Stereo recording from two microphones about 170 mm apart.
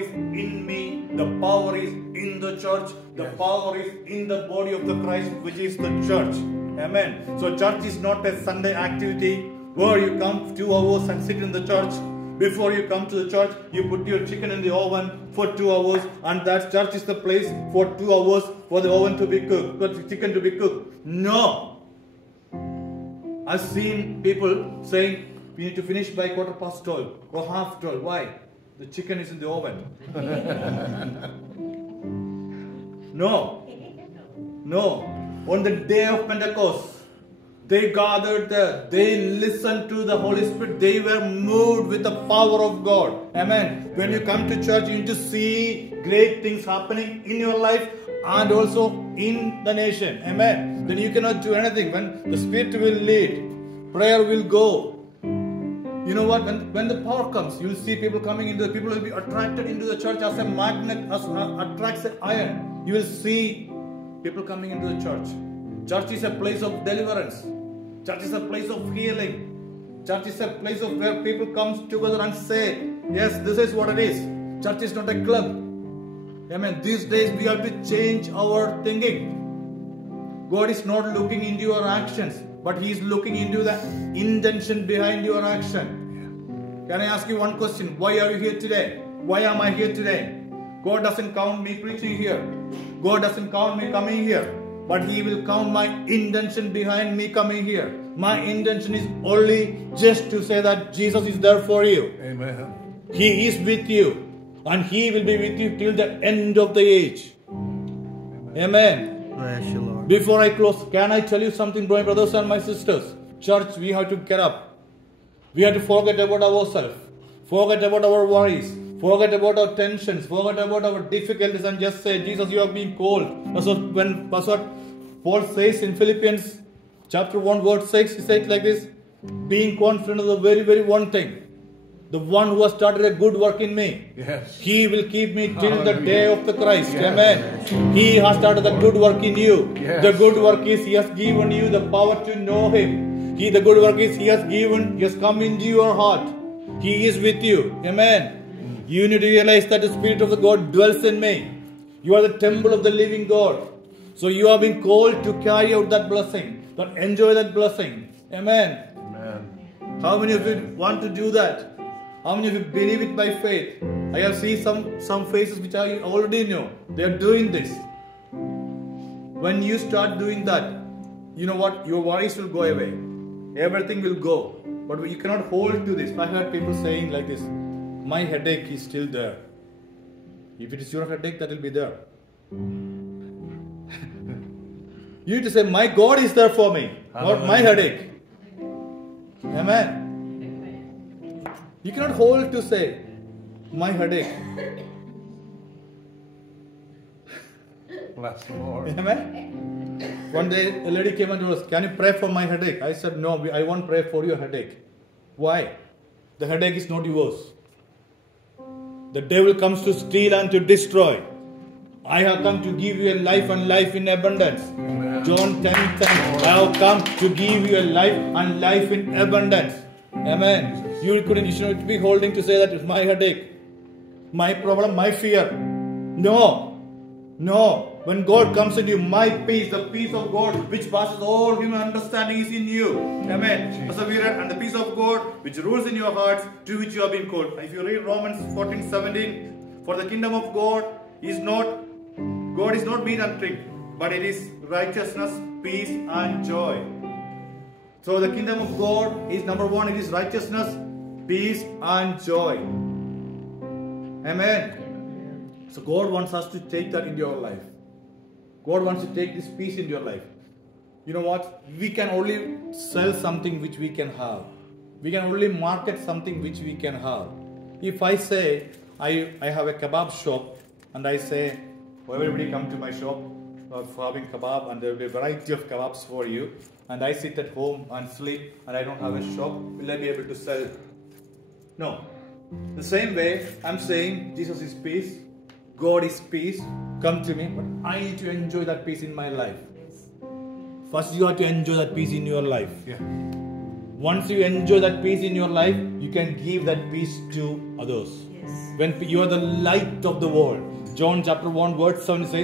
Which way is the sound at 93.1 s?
20° right (ahead or behind).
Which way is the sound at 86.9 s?
20° right (ahead or behind).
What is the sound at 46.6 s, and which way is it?
Speech, 20° right (ahead or behind).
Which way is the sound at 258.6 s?
20° right (ahead or behind).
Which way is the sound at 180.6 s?
30° right (ahead or behind).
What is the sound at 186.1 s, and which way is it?
Speech, 25° right (ahead or behind).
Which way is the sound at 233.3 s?
15° right (ahead or behind).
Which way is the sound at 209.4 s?
35° right (ahead or behind).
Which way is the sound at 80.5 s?
20° right (ahead or behind).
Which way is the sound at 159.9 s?
20° right (ahead or behind).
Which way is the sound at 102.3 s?
15° right (ahead or behind).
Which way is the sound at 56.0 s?
20° right (ahead or behind).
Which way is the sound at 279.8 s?
15° right (ahead or behind).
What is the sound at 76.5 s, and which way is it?
Speech, 20° right (ahead or behind).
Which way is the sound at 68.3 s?
15° right (ahead or behind).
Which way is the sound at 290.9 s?
30° right (ahead or behind).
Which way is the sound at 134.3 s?
15° right (ahead or behind).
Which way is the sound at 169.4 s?
20° right (ahead or behind).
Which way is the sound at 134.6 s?
30° right (ahead or behind).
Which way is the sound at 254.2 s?
20° right (ahead or behind).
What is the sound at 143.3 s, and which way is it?
Speech, 35° right (ahead or behind).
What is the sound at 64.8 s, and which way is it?
Speech, 20° right (ahead or behind).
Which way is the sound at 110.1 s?
30° right (ahead or behind).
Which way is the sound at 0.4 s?
15° right (ahead or behind).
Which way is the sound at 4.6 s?
15° right (ahead or behind).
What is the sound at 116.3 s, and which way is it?
A man's voice, 25° right (ahead or behind).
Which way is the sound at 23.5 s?
20° right (ahead or behind).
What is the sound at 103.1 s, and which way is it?
A man's voice, 35° right (ahead or behind).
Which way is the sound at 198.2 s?
20° right (ahead or behind).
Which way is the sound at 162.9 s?
20° right (ahead or behind).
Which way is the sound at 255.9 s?
20° right (ahead or behind).